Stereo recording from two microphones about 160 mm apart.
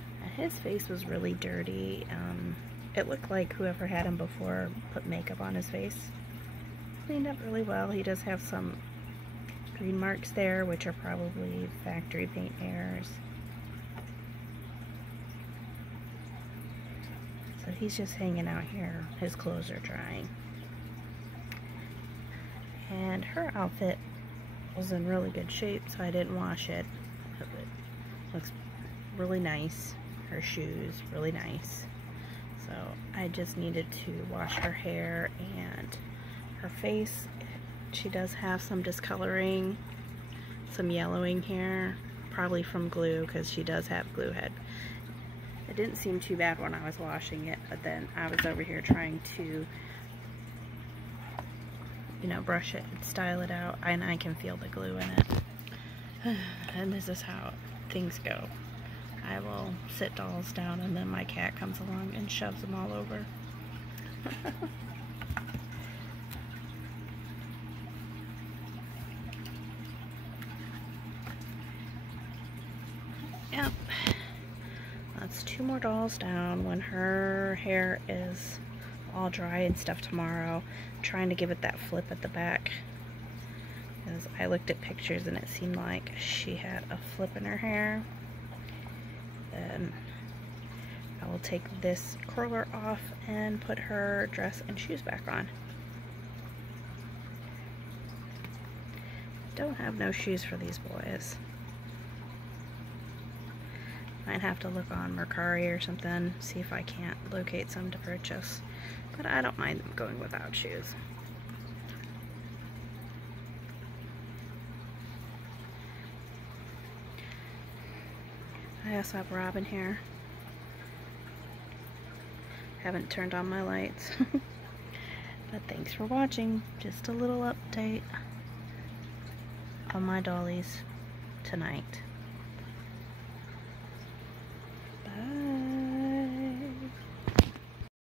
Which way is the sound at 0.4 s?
10° right (ahead or behind).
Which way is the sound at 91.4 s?
5° right (ahead or behind).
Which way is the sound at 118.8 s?
5° left (ahead or behind).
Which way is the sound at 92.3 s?
Centre (ahead or behind).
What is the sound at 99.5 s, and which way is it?
Speech, 5° left (ahead or behind).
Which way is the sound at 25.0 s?
10° right (ahead or behind).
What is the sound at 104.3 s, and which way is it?
Speech, centre (ahead or behind).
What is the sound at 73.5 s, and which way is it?
Music, centre (ahead or behind).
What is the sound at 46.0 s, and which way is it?
Speech, 10° right (ahead or behind).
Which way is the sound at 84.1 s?
5° right (ahead or behind).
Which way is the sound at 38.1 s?
10° right (ahead or behind).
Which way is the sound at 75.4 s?
5° right (ahead or behind).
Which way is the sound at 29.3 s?
15° right (ahead or behind).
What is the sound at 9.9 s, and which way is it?
Speech, centre (ahead or behind).